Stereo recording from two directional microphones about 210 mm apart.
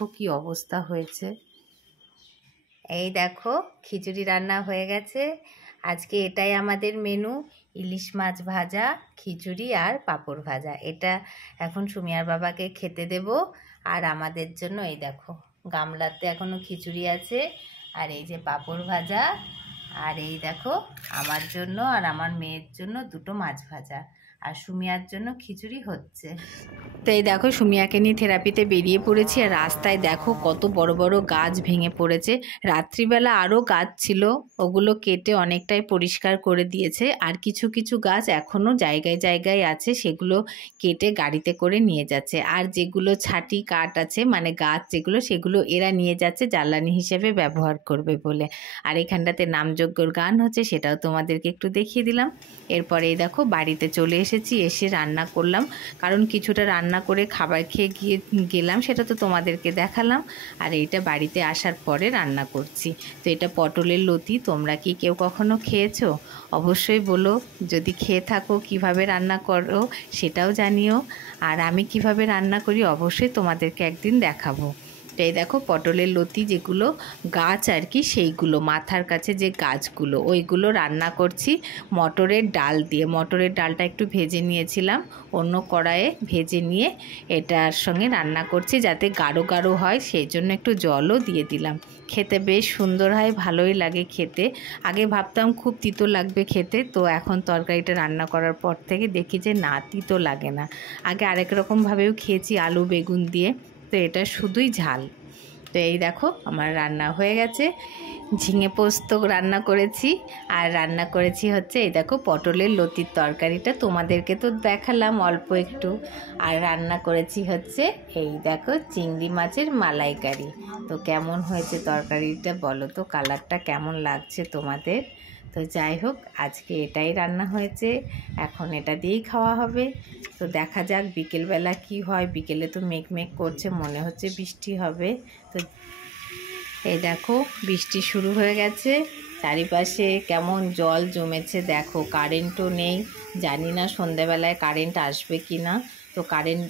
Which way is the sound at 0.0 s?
25° right (ahead or behind).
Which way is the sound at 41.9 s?
40° right (ahead or behind).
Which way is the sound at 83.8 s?
45° right (ahead or behind).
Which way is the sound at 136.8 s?
45° right (ahead or behind).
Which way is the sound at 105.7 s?
45° right (ahead or behind).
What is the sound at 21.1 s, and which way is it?
Speech, 5° right (ahead or behind).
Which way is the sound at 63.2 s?
45° right (ahead or behind).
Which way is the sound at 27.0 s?
50° right (ahead or behind).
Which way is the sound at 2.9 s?
15° right (ahead or behind).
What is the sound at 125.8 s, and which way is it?
Speech, 30° right (ahead or behind).